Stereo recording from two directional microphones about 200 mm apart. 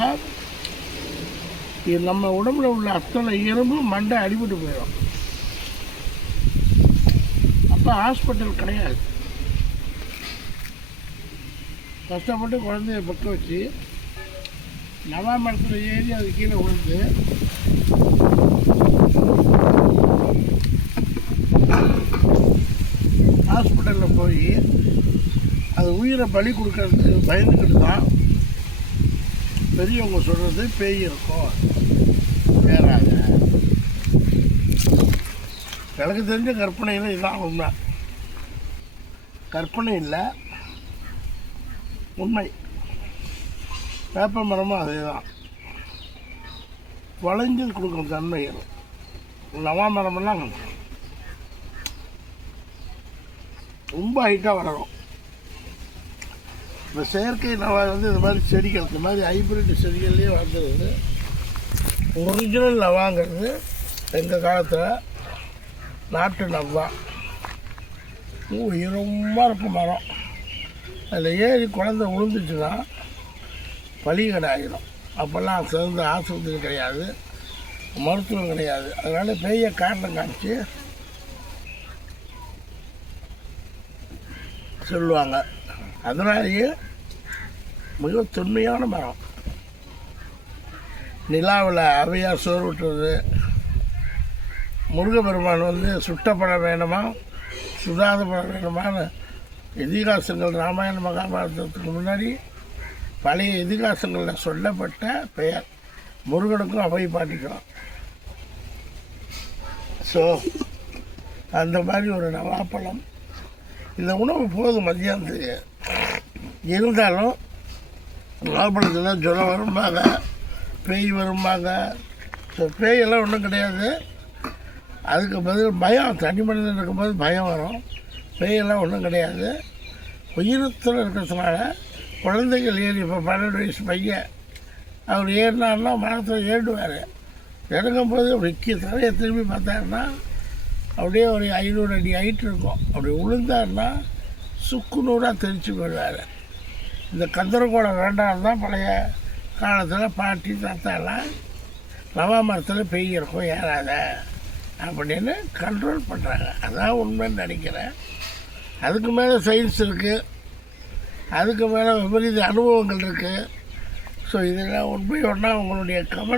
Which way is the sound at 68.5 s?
5° right (ahead or behind).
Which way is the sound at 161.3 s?
10° right (ahead or behind).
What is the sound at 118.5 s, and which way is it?
Speech, 15° right (ahead or behind).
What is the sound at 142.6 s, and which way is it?
Speech, 5° right (ahead or behind).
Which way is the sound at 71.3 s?
10° right (ahead or behind).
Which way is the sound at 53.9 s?
15° right (ahead or behind).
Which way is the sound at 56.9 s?
10° right (ahead or behind).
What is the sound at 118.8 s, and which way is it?
A man's voice, 15° right (ahead or behind).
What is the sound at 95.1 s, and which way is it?
Speech, 10° right (ahead or behind).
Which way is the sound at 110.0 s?
15° right (ahead or behind).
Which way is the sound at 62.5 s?
5° left (ahead or behind).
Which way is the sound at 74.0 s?
10° right (ahead or behind).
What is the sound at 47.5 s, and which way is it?
Speech, 15° right (ahead or behind).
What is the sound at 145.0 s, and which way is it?
A man's voice, 10° right (ahead or behind).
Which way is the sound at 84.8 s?
5° right (ahead or behind).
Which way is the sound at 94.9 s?
10° right (ahead or behind).